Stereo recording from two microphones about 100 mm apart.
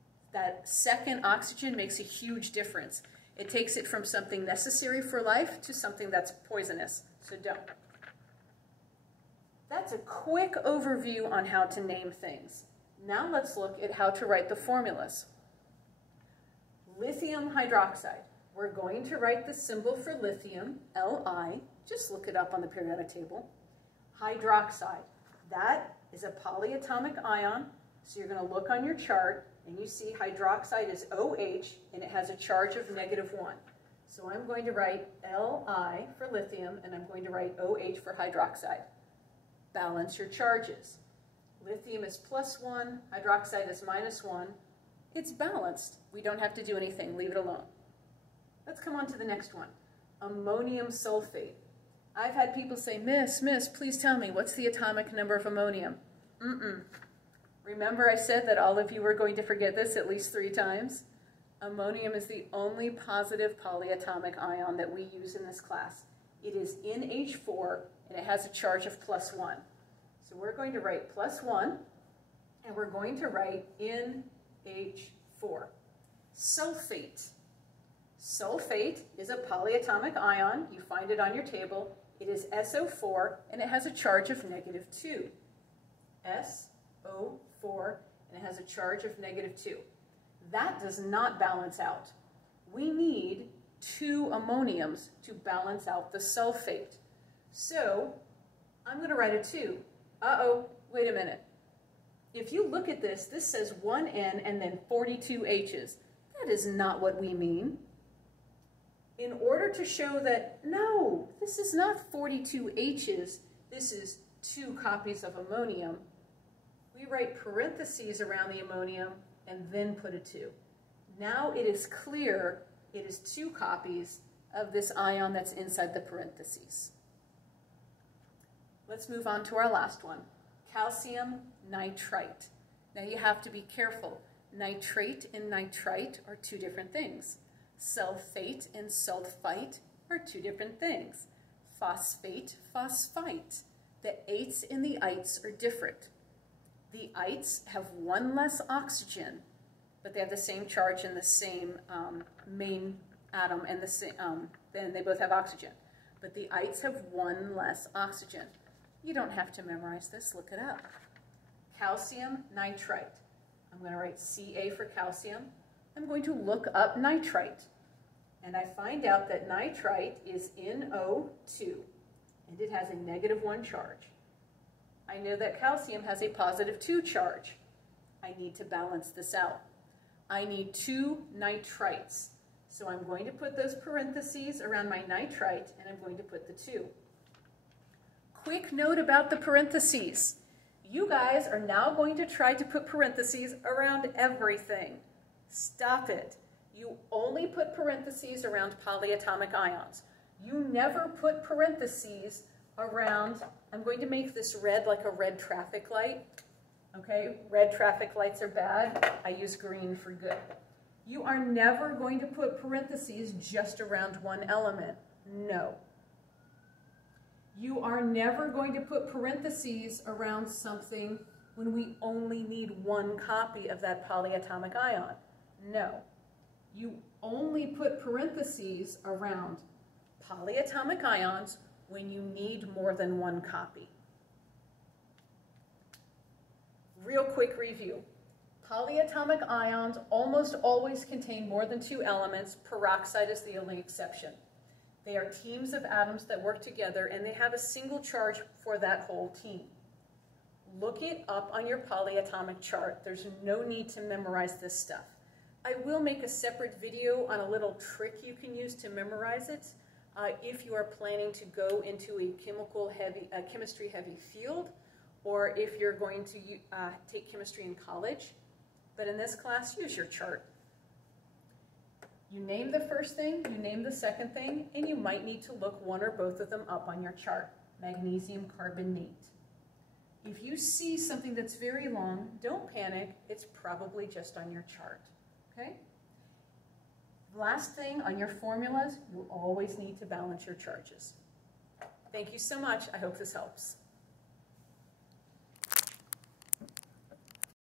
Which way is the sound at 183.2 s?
30° right (ahead or behind).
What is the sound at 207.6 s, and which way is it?
A woman's voice, 50° right (ahead or behind).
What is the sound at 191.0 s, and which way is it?
A woman's voice, 35° right (ahead or behind).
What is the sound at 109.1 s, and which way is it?
A woman's voice, 35° right (ahead or behind).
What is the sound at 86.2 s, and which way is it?
A woman's voice, 40° right (ahead or behind).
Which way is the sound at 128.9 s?
40° right (ahead or behind).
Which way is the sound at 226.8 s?
30° right (ahead or behind).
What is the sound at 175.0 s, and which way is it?
A woman's voice, 35° right (ahead or behind).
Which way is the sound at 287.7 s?
30° right (ahead or behind).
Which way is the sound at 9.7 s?
45° right (ahead or behind).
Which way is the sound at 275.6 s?
30° right (ahead or behind).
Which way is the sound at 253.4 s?
50° right (ahead or behind).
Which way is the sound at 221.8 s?
30° right (ahead or behind).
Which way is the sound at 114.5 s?
40° right (ahead or behind).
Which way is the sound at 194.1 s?
25° right (ahead or behind).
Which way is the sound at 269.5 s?
55° right (ahead or behind).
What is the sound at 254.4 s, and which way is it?
A woman's voice, 55° right (ahead or behind).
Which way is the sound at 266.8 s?
50° right (ahead or behind).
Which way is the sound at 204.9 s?
35° right (ahead or behind).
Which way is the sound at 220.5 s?
50° right (ahead or behind).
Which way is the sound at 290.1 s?
25° right (ahead or behind).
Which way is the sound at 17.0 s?
35° right (ahead or behind).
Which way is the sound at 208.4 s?
25° right (ahead or behind).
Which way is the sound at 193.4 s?
35° right (ahead or behind).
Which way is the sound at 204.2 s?
55° right (ahead or behind).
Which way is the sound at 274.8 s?
30° right (ahead or behind).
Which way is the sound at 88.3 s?
35° right (ahead or behind).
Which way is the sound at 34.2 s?
35° right (ahead or behind).